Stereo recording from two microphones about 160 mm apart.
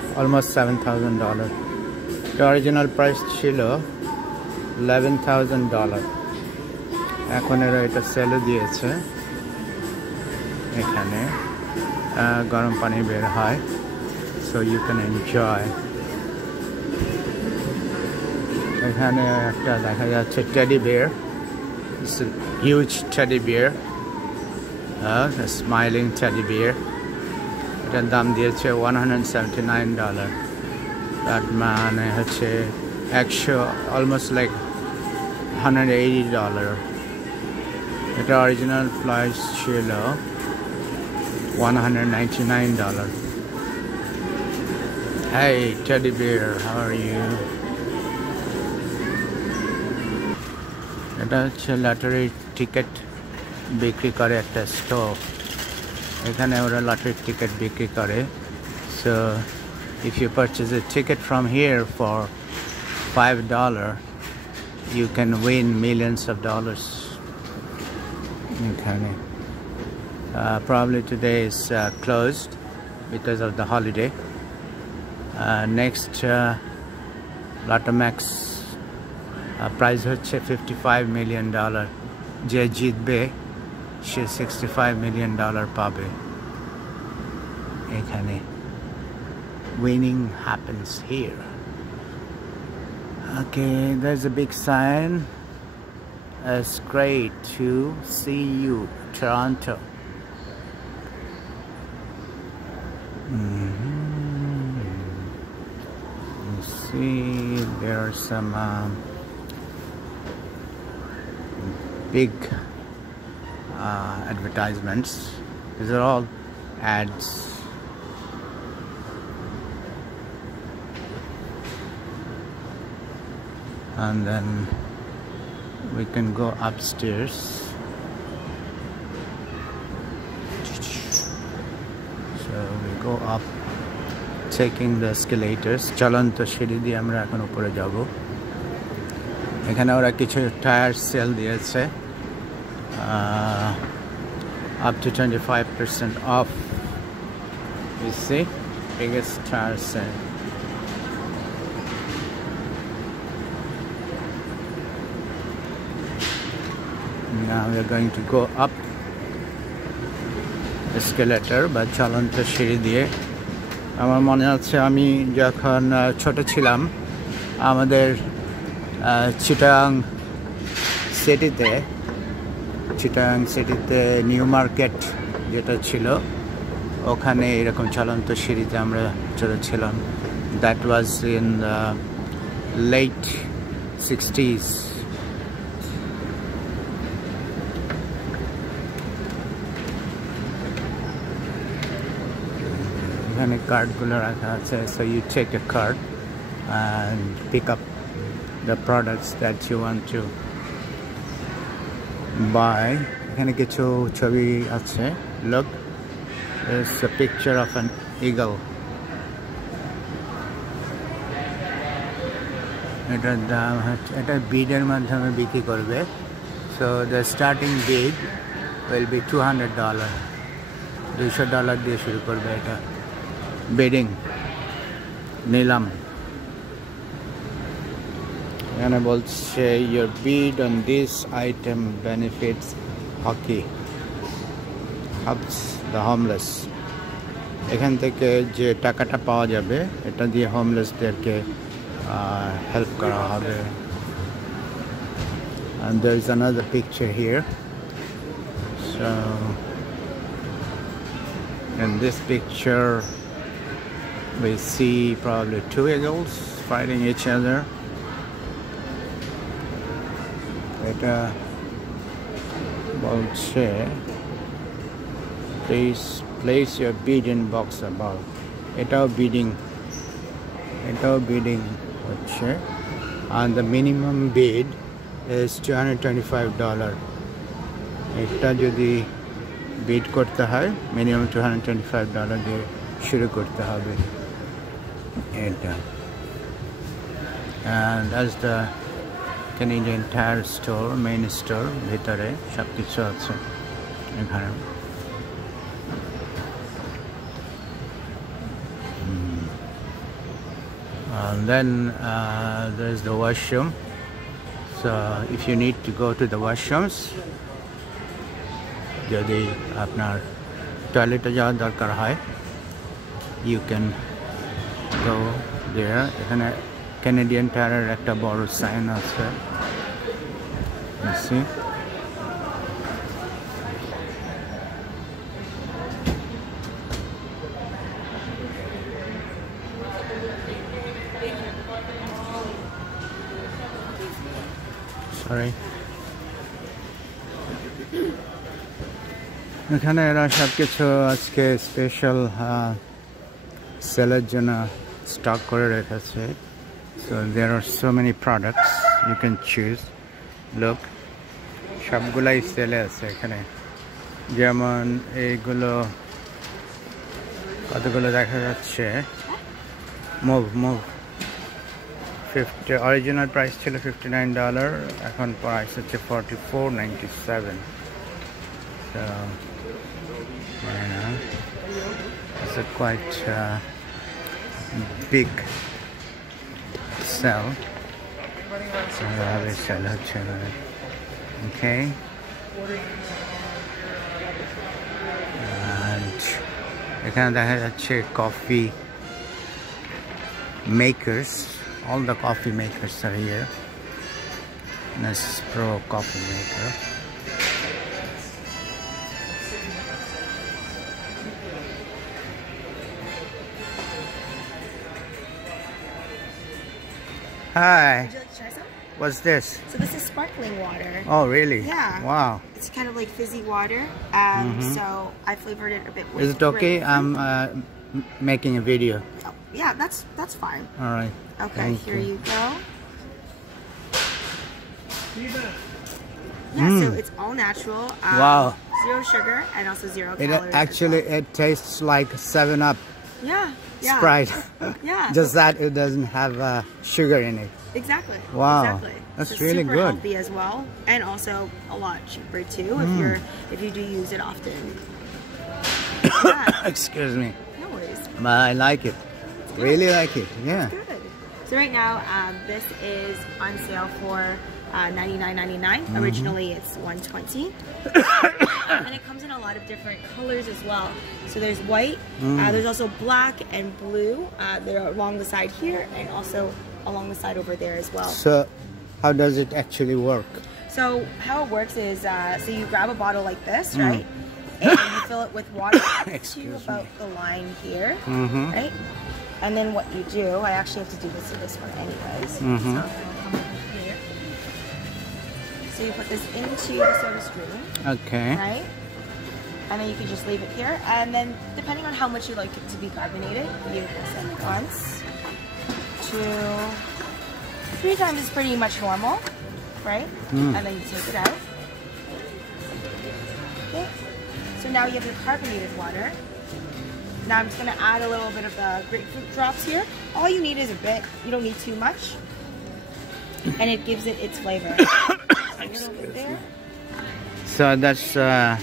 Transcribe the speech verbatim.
almost seven thousand dollars. The original price chilo eleven thousand dollars. এখন এরা এটা সেলে দিয়েছে। এখানে গরম পানি বের হয়, so you can enjoy. এখানে একটা দেখা যাচ্ছে teddy bear, it's a huge teddy bear, uh, a smiling teddy bear. এটার দাম দিয়েছে one hundred seventy-nine dollars. তার মানে হচ্ছে একশো, almost like one hundred eighty dollars. এটা অরিজিনাল প্রাইস ছিল one hundred ninety-nine dollars. Hey teddy bear, how are you? এটা হচ্ছে লটারি টিকিট বিক্রি করে একটা স্টোর। এখানে ওরা লটারি টিকিট বিক্রি করে। So if you purchase a ticket from here for five dollars, you can win millions of dollars. Okay. Uh, probably today is uh, closed because of the holiday. Uh, next uh, Lottomax uh, prize হচ্ছে fifty-five million dollars. যে জিতবে সে sixty-five million dollars পাবে। এখানে winning happens here. Okay, there's a big sign. It's great to see you, Toronto. Mm-hmm. You see, there are some um, big uh, advertisements. These are all ads. And then we can go upstairs. So we go up, taking the escalators. চলন্ত সিঁড়ি দিয়ে আমরা এখন উপরে যাব। এখানে ওরা কিছু টায়ার সেল দিয়েছে, up to twenty-five percent off. You see, biggest tire sale. Now we are going to go up escalator বা চলন্ত সিঁড়ি দিয়ে। আমার মনে আছে আমি যখন ছোট ছিলাম আমাদের চিটাং সিটিতে চিটাং সিটিতে নিউ মার্কেট যেটা ছিল ওখানে এরকম চলন্ত সিঁড়িতে আমরা চড়েছিলাম। That was in the late sixties. এখানে কার্ডগুলো রাখা আছে, so you take a card and pick up the products that you want to buy. এখানে কিছু ছবি আছে, look, there's a picture of an eagle. এটার দাম হচ্ছে, এটা বিডের মাধ্যমে বিক্রি করবে, so the starting bid will be two hundred dollars. দুইশো ডলার দিয়ে শুরু করবে এটা বিডিং নিলাম। এখানে বলছে your bid on this item benefits hockey helps the homeless. এখান থেকে যে টাকাটা পাওয়া যাবে এটা দিয়ে হোমলেসদেরকে হেল্প করা হবে। and there is another picture here. So in this picture we see probably two eagles fighting each other. এটা বলছে please place your bid in box above. এটাও bidding এটাও বিডিং হচ্ছে and the minimum bid is two hundred twenty-five dollars. এটা যদি বিড করতে হয় minimum two hundred twenty-five dollars দিয়ে শুরু করতে হবে এটা. and as the Canadian Tire store, main store, ভিতরে সবকিছু আছে এখানে. And then uh, there's the washroom. So if you need to go to the washrooms, যদি আপনার টয়লেটে যাওয়ার দরকার হয়, you can go there. এখানে Canadian Tire একটা বড় সাইন আছে. You see? Sorry. এখানে এরা সব কিছু আজকে স্পেশাল সেলের জন্য স্টক করে রেখেছে. So there are so many products you can choose. Look, সবগুলাই সেলে আছে এখানে. যেমন এইগুলো কতগুলো দেখা যাচ্ছে. Move move fifty original price ছিল fifty-nine dollars, এখন প্রাইস হচ্ছে forty-four ninety-seven. So yeah, it's a quite uh, big sell. So I sell হচ্ছে. Okay, and এখানে দেখা যাচ্ছে coffee makers. All the coffee makers are here. Nespresso coffee maker. Hi. Would you like to try some? What's this? So this is sparkling water. Oh, really? Yeah. Wow. It's kind of like fizzy water. Um, mm-hmm. So I flavored it a bit with. Is it okay? I'm uh, making a video. Oh, yeah, that's that's fine. All right. Okay, Thank here you, you go. Yeah, mm. so it's all natural. Um, wow. Zero sugar and also zero it calories. Actually, well. It tastes like seven up. Yeah. Yeah. Sprite. Yeah. Just that it doesn't have uh, sugar in it. Exactly. Wow. Exactly. That's so really super good. Healthy as well, and also a lot cheaper too mm. if you're if you do use it often. Yeah. Excuse me. No worries. But I like it. Really like it. Yeah. So right now, um, this is on sale for uh, ninety-nine ninety-nine. Mm-hmm. Originally, it's one twenty, and it comes in a lot of different colors as well. So there's white. Mm. Uh, there's also black and blue. Uh, they're along the side here, and also along the side over there as well. So, how does it actually work? So how it works is, uh, so you grab a bottle like this, mm. right, and you fill it with water to about me. the line here, mm-hmm. right. And then what you do, I actually have to do this in this one anyways. Mm-hmm. So, come over here. So you put this into the soda stream. Okay. Right? And then you can just leave it here. And then depending on how much you like it to be carbonated, you can set it once, two, three times is pretty much normal, right? Mm. And then you take it out. Okay. So now you have your carbonated water. Now I'm just going to add a little bit of the grapefruit drops here. All you need is a bit. You don't need too much. And it gives it its flavor. So, a little bit there. So that's uh,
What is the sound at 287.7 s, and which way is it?
Speech, 5° right (ahead or behind).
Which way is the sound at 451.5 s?
35° left (ahead or behind).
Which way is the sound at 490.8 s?
35° left (ahead or behind).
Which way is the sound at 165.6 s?
10° left (ahead or behind).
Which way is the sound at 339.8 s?
5° left (ahead or behind).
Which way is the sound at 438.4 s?
15° left (ahead or behind).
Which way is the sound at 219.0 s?
10° right (ahead or behind).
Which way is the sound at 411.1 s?
15° left (ahead or behind).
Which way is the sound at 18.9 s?
15° left (ahead or behind).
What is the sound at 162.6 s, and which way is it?
Speech, centre (ahead or behind).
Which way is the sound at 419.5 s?
30° left (ahead or behind).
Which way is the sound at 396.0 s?
90° left.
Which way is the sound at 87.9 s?
Centre (ahead or behind).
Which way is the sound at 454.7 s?
35° left (ahead or behind).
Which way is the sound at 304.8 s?
10° right (ahead or behind).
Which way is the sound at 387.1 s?
5° left (ahead or behind).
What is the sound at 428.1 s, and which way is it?
A man's voice, 15° left (ahead or behind).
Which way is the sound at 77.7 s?
15° left (ahead or behind).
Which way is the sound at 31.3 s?
Centre (ahead or behind).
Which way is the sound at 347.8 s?
15° right (ahead or behind).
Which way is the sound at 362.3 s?
10° left (ahead or behind).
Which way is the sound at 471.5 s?
30° left (ahead or behind).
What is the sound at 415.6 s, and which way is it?
Speech, 25° left (ahead or behind).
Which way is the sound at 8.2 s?
Centre (ahead or behind).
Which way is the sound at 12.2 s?
Centre (ahead or behind).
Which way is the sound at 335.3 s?
10° left (ahead or behind).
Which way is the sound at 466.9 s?
40° left (ahead or behind).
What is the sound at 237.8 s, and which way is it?
Speech, 5° right (ahead or behind).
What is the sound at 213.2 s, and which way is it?
Speech, 5° right (ahead or behind).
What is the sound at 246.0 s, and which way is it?
Speech, 25° left (ahead or behind).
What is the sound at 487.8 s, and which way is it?
Speech, 5° left (ahead or behind).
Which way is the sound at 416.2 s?
10° left (ahead or behind).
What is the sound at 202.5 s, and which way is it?
Speech, 10° left (ahead or behind).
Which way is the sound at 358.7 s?
15° left (ahead or behind).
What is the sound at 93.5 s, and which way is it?
Speech, 10° right (ahead or behind).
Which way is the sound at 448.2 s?
10° left (ahead or behind).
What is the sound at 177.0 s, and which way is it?
Speech, 5° right (ahead or behind).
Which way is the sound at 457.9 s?
10° right (ahead or behind).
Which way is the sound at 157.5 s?
10° left (ahead or behind).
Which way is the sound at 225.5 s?
15° right (ahead or behind).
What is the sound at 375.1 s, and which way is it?
Speech, 20° left (ahead or behind).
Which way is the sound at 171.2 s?
20° left (ahead or behind).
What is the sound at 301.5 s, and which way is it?
Speech, 10° right (ahead or behind).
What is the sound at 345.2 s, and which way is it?
Speech, centre (ahead or behind).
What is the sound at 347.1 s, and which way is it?
Speech, 5° left (ahead or behind).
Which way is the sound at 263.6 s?
5° left (ahead or behind).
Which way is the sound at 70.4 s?
10° left (ahead or behind).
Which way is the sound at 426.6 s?
15° left (ahead or behind).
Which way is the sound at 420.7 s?
10° left (ahead or behind).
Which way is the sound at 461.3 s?
45° left (ahead or behind).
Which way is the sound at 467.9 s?
20° left (ahead or behind).